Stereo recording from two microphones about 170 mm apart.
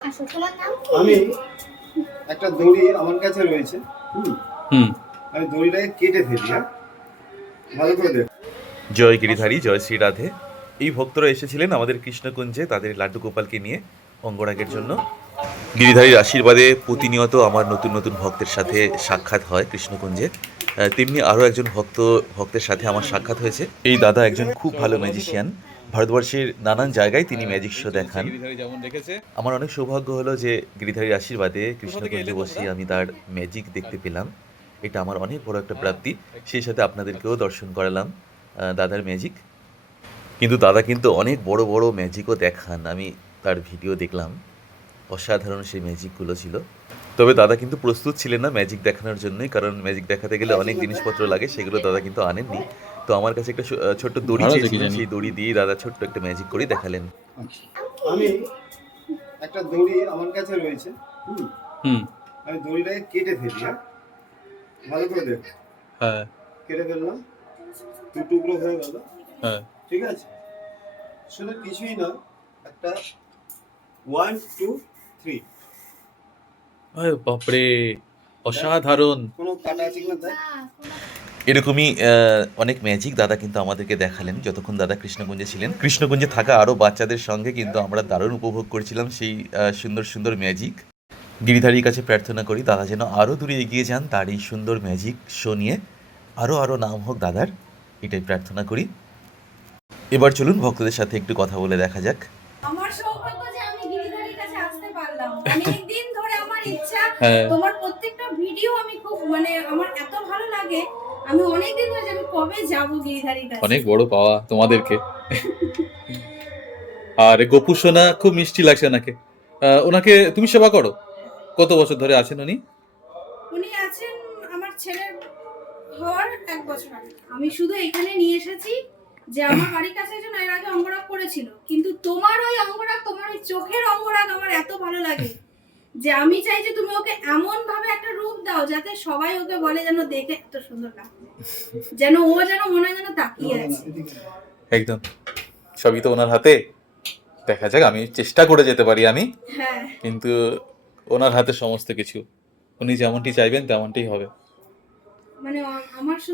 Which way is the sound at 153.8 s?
65° left (ahead or behind).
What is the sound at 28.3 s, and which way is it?
Speech, 55° left (ahead or behind).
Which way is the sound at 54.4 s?
35° left (ahead or behind).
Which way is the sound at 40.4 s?
5° right (ahead or behind).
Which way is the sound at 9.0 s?
5° right (ahead or behind).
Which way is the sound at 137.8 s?
10° left (ahead or behind).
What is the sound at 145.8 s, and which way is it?
A man's voice, 90° left.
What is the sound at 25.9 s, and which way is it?
Speech, 5° left (ahead or behind).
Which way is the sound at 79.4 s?
10° left (ahead or behind).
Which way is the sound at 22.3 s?
5° right (ahead or behind).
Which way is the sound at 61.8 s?
35° left (ahead or behind).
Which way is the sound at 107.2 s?
60° left (ahead or behind).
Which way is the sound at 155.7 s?
90° left.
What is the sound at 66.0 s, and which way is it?
Speech, 25° left (ahead or behind).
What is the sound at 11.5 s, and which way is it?
Speech, centre (ahead or behind).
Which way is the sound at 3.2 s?
15° left (ahead or behind).